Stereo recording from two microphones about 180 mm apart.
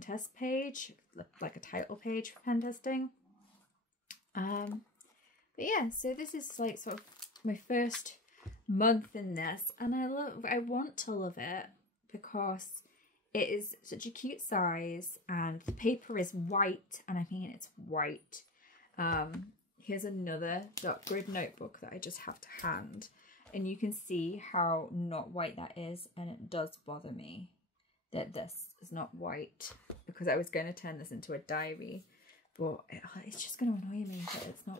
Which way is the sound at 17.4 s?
50° left (ahead or behind).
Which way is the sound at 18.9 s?
55° left (ahead or behind).